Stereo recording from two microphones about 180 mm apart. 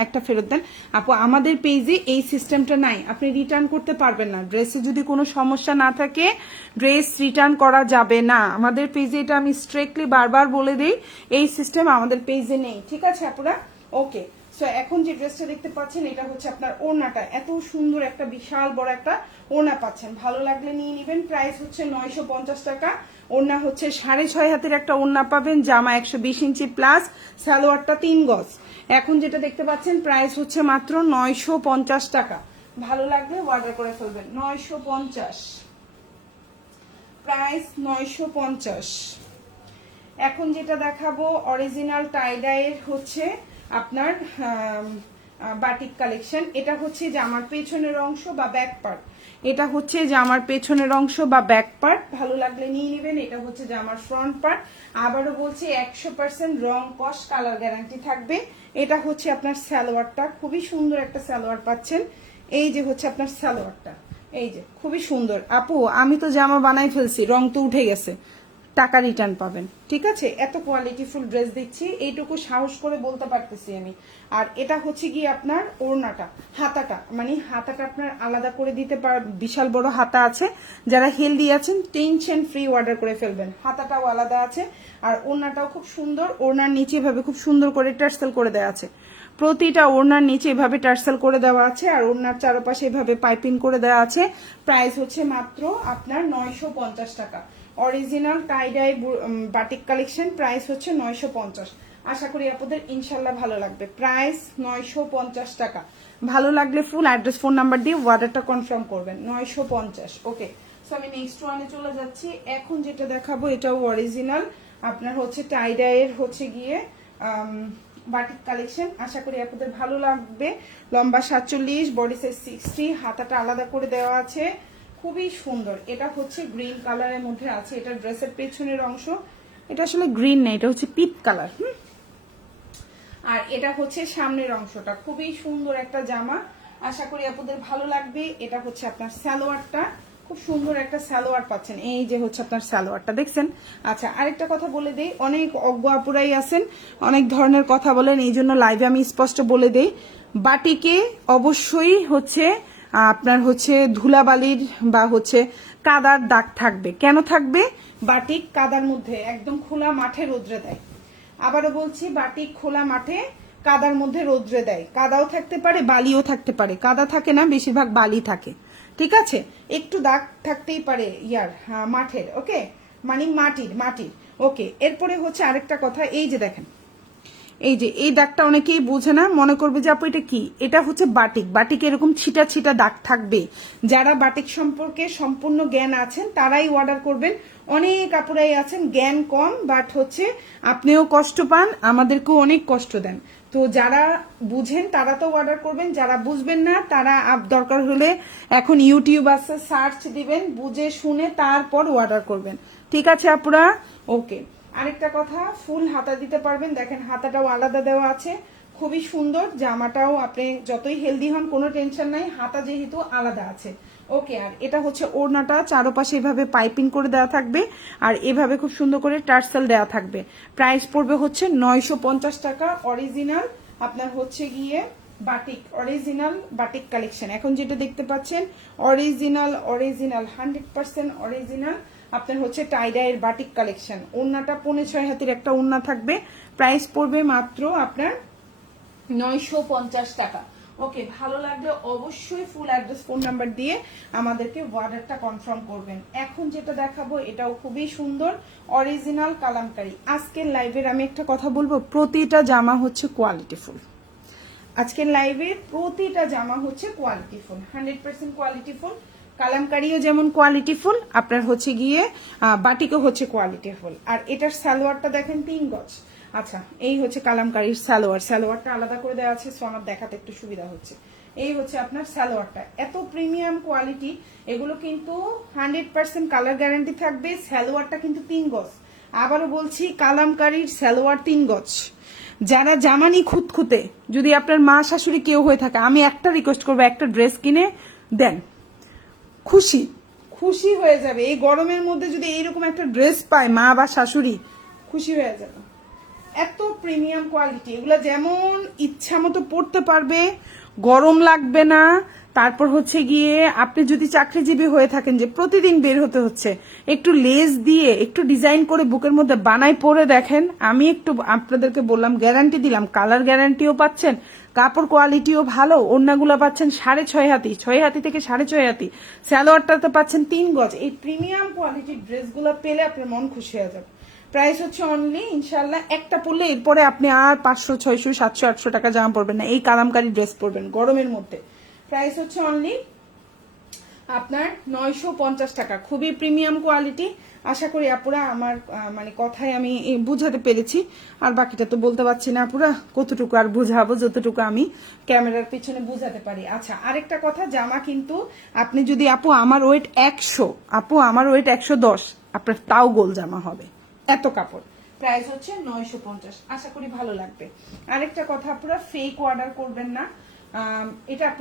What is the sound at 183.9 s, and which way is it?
A woman's voice, 40° right (ahead or behind).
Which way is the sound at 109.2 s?
45° right (ahead or behind).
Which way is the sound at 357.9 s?
40° right (ahead or behind).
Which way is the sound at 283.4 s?
15° right (ahead or behind).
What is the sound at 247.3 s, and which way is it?
A woman's voice, 45° right (ahead or behind).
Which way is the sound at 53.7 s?
50° right (ahead or behind).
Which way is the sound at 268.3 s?
50° right (ahead or behind).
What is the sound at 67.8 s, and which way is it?
A woman's voice, 35° right (ahead or behind).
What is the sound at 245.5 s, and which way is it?
A woman's voice, 40° right (ahead or behind).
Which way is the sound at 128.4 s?
50° right (ahead or behind).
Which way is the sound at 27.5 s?
30° right (ahead or behind).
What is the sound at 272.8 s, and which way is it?
A woman's voice, 50° right (ahead or behind).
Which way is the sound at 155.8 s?
10° right (ahead or behind).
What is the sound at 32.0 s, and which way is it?
A woman's voice, 30° right (ahead or behind).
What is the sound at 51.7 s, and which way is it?
Speech, 40° right (ahead or behind).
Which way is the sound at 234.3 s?
45° right (ahead or behind).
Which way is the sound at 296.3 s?
45° right (ahead or behind).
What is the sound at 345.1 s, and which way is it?
A woman's voice, 40° right (ahead or behind).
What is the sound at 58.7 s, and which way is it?
A woman's voice, 40° right (ahead or behind).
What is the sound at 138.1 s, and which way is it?
Speech, 40° right (ahead or behind).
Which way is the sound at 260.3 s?
15° right (ahead or behind).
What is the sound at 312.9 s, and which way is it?
A woman's voice, 10° right (ahead or behind).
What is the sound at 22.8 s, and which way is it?
A woman's voice, 45° right (ahead or behind).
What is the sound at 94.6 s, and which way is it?
Speech, 35° right (ahead or behind).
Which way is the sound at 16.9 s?
45° right (ahead or behind).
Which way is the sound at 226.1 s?
40° right (ahead or behind).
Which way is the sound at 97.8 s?
50° right (ahead or behind).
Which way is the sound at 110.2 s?
30° right (ahead or behind).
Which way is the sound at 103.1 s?
45° right (ahead or behind).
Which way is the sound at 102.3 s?
60° right (ahead or behind).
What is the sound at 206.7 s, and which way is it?
A woman's voice, 50° right (ahead or behind).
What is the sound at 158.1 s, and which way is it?
A woman's voice, 40° right (ahead or behind).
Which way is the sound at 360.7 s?
50° right (ahead or behind).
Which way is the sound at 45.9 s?
45° right (ahead or behind).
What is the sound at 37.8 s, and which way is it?
A woman's voice, 40° right (ahead or behind).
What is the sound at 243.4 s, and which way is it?
A woman's voice, 40° right (ahead or behind).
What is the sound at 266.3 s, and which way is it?
A woman's voice, 50° right (ahead or behind).